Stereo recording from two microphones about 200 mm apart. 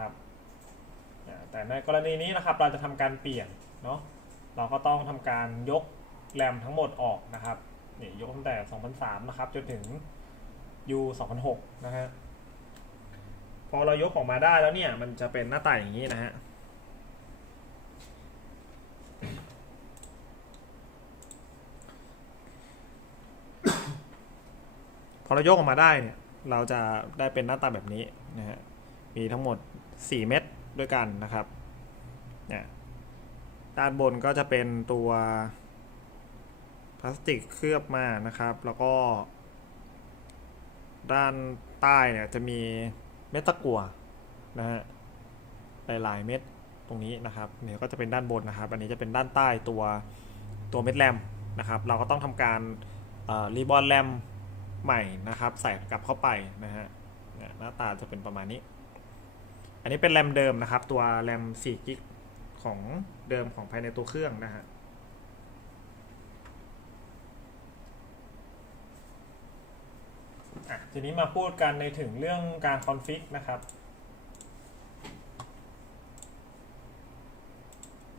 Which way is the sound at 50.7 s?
45° left (ahead or behind).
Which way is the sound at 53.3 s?
30° left (ahead or behind).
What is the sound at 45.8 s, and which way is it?
Speech, 30° left (ahead or behind).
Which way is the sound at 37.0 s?
50° left (ahead or behind).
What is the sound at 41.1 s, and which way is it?
Speech, 50° left (ahead or behind).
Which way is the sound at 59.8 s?
40° left (ahead or behind).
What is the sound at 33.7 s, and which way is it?
Speech, 50° left (ahead or behind).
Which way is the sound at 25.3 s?
60° left (ahead or behind).